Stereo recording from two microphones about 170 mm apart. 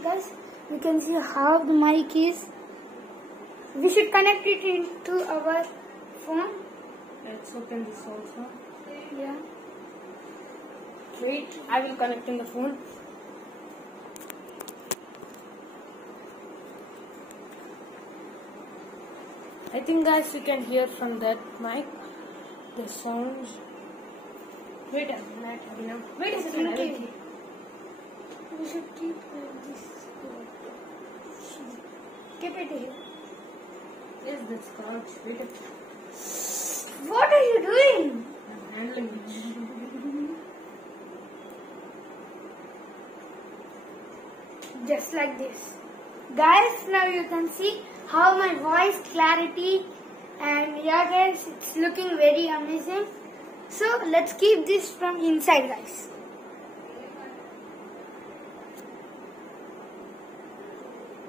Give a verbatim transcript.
Guys, you can see how the mic is. We should connect it into our phone. Let's open this also. Yeah. Wait, I will connect in the phone. I think guys you can hear from that mic the sounds. Wait a minute, Abhinav. Wait a second. Okay. We should keep uh, this. Keep it here. Is this couch? Wait a minute. What are you doing? I'm handling it. Just like this. Guys, now you can see how my voice clarity, and yeah guys, it's looking very amazing. So let's keep this from inside, guys.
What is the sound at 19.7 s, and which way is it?
A woman's voice, 30° left (ahead or behind).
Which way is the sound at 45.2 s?
10° right (ahead or behind).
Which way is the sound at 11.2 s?
15° left (ahead or behind).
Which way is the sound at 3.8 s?
10° right (ahead or behind).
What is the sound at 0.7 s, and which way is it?
A woman's voice, 10° right (ahead or behind).